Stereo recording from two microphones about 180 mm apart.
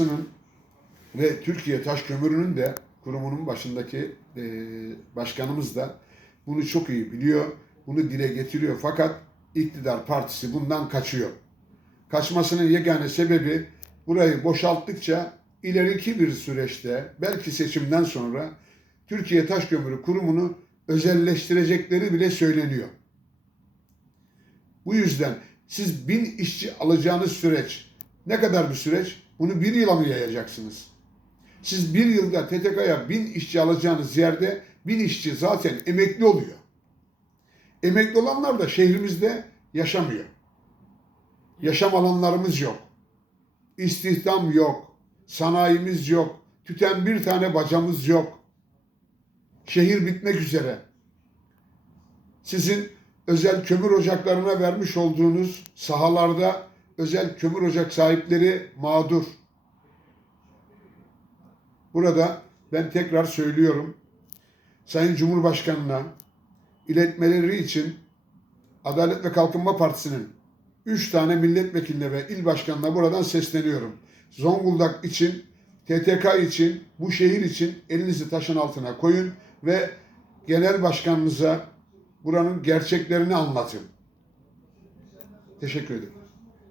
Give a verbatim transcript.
ve Türkiye Taş Kömürü'nün de kurumunun başındaki e, başkanımız da bunu çok iyi biliyor, bunu dile getiriyor. Fakat iktidar partisi bundan kaçıyor. Kaçmasının yegane sebebi burayı boşalttıkça ileriki bir süreçte belki seçimden sonra Türkiye Taş Kömürü Kurumu'nu özelleştirecekleri bile söyleniyor. Bu yüzden siz bin işçi alacağınız süreç ne kadar bir süreç? Bunu bir yıla mı yayacaksınız? Siz bir yılda T T K'ya bin işçi alacağınız yerde bin işçi zaten emekli oluyor. Emekli olanlar da şehrimizde yaşamıyor. Yaşam alanlarımız yok. İstihdam yok. Sanayimiz yok. Tüten bir tane bacamız yok. Şehir bitmek üzere. Sizin özel kömür ocaklarına vermiş olduğunuz sahalarda özel kömür ocak sahipleri mağdur. Burada ben tekrar söylüyorum. Sayın Cumhurbaşkanı'na iletmeleri için Adalet ve Kalkınma Partisi'nin üç tane milletvekiline ve il başkanına buradan sesleniyorum. Zonguldak için, T T K için, bu şehir için elinizi taşın altına koyun ve genel başkanınıza buranın gerçeklerini anlatın. Teşekkür ederim.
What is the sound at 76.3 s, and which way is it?
Speech, centre (ahead or behind).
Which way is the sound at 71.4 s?
15° left (ahead or behind).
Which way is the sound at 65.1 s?
Centre (ahead or behind).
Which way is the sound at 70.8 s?
Centre (ahead or behind).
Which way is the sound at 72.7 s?
Centre (ahead or behind).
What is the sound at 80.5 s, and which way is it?
Speech, centre (ahead or behind).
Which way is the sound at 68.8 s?
15° left (ahead or behind).